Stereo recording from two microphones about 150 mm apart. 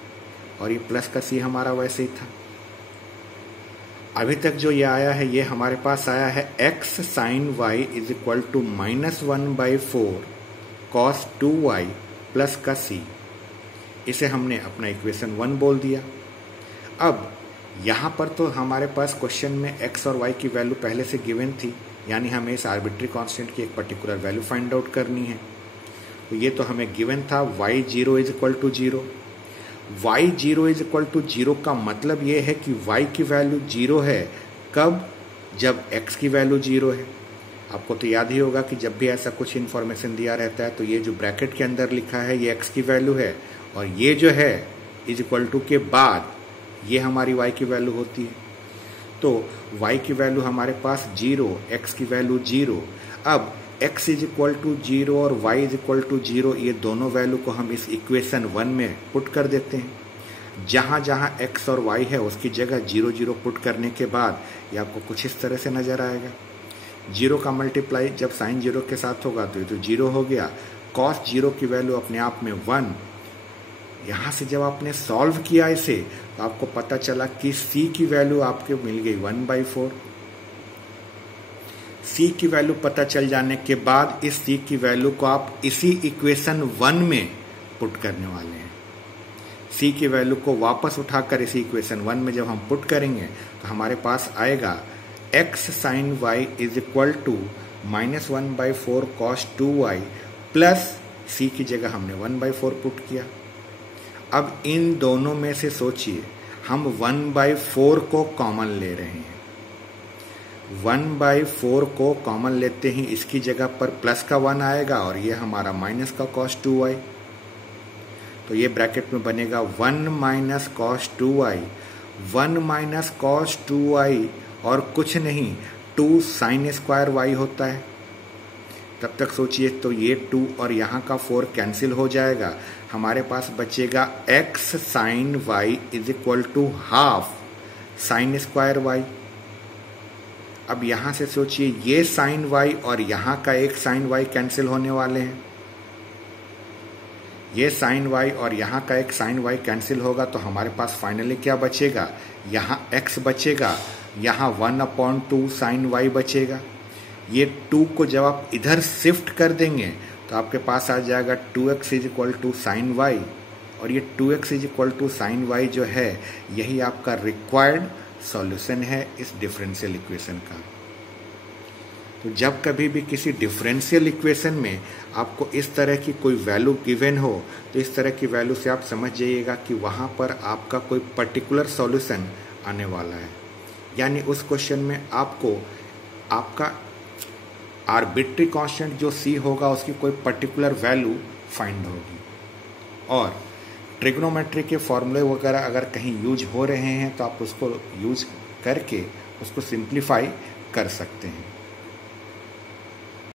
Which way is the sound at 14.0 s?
10° left (ahead or behind).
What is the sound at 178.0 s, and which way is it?
A man's voice, centre (ahead or behind).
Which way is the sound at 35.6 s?
10° left (ahead or behind).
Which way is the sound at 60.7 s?
10° left (ahead or behind).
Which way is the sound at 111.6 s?
20° left (ahead or behind).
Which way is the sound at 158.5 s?
5° left (ahead or behind).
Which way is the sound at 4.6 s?
5° left (ahead or behind).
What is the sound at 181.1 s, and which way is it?
A man's voice, centre (ahead or behind).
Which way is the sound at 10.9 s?
10° left (ahead or behind).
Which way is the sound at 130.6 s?
Centre (ahead or behind).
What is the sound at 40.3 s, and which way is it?
A man's voice, 25° left (ahead or behind).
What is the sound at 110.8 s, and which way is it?
Speech, 5° left (ahead or behind).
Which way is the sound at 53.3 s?
10° left (ahead or behind).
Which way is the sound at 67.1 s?
10° left (ahead or behind).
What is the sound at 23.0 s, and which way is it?
A man's voice, 10° left (ahead or behind).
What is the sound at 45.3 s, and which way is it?
A man's voice, 10° left (ahead or behind).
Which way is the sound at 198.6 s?
Centre (ahead or behind).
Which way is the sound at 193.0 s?
5° right (ahead or behind).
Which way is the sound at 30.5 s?
10° left (ahead or behind).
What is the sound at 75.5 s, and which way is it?
Speech, 20° left (ahead or behind).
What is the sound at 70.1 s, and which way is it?
Speech, 25° left (ahead or behind).